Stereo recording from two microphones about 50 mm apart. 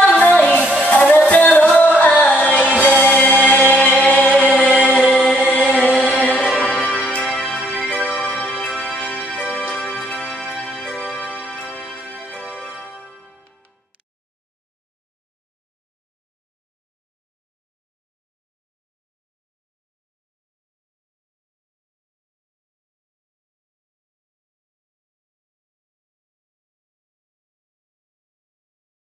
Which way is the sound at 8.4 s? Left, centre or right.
Centre.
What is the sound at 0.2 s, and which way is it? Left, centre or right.
Music, left.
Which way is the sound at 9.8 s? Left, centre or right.
Centre.